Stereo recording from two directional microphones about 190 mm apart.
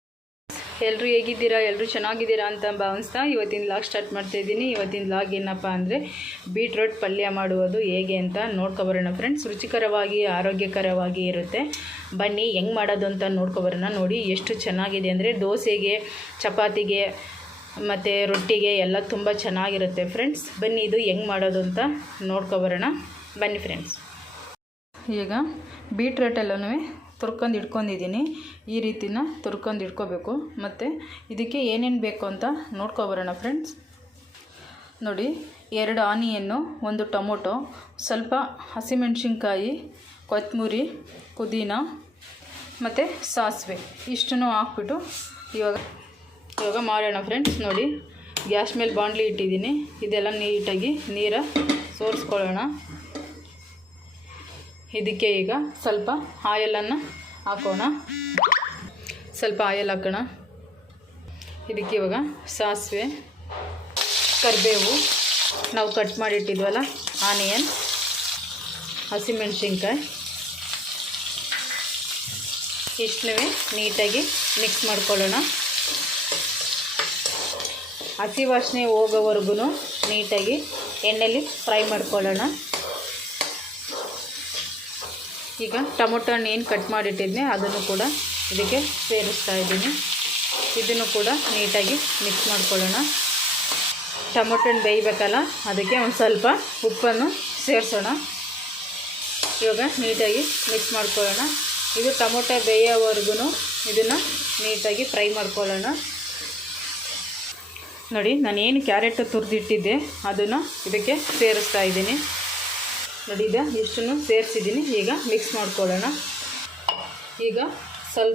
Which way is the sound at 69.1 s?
Centre (ahead or behind).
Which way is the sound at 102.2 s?
Centre (ahead or behind).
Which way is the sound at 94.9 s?
Centre (ahead or behind).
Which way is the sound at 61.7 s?
Centre (ahead or behind).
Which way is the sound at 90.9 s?
Centre (ahead or behind).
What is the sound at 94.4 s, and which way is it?
Speech, centre (ahead or behind).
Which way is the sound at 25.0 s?
5° right (ahead or behind).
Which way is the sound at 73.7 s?
Centre (ahead or behind).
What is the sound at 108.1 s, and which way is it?
Speech, centre (ahead or behind).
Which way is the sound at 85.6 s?
Centre (ahead or behind).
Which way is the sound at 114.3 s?
5° right (ahead or behind).